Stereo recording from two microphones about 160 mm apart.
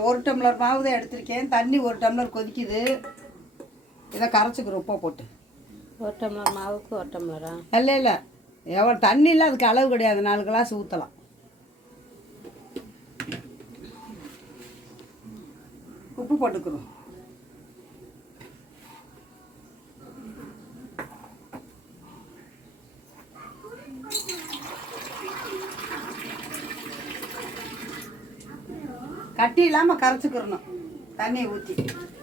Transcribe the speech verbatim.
ஒரு டம்ளர் மாவு தான் எடுத்திருக்கேன். தண்ணி ஒரு டம்ளர் கொதிக்குது. இதை கரைச்சிக்கிறோம் உப்பை போட்டு. ஒரு டம்ளர் மாவுக்கு ஒரு டம்ளரா? இல்லை இல்லை, எவ்வளோ தண்ணியில் அதுக்கு அளவு கிடையாது. நாலு கிளாஸ் ஊற்றலாம். உப்பு போட்டுக்கிறோம். கட்டி இல்லாமல் கரைச்சிக்கிறணும் தண்ணியை ஊற்றி.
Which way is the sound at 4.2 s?
35° left (ahead or behind).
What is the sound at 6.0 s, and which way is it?
Dishes, centre (ahead or behind).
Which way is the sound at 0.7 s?
10° left (ahead or behind).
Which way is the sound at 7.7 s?
40° left (ahead or behind).